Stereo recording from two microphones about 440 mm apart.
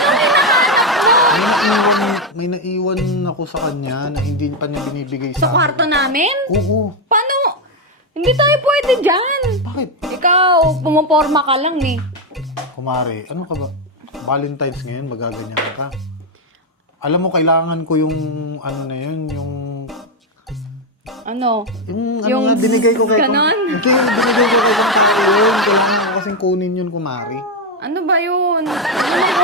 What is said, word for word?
May naiwan, may naiwan ako sa kanya na hindi pa niya binibigay sa Sa kwarto namin? Oo. Paano? Hindi tayo pwede dyan. Bakit? Ikaw, pumaporma ka lang eh. Kumare, ano ka ba? Valentine's ngayon, magaganyan ka. Alam mo, kailangan ko yung ano na yun, yung... Ano? Yung, yung ano nga, binigay ko kay... Ganon? Hindi, yung binigay ko kay kong tao yun. Kailangan ko kasing kunin yun, kumare. Ano ba yun? Ano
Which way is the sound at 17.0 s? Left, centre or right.
Left.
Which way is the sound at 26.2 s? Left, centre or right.
Left.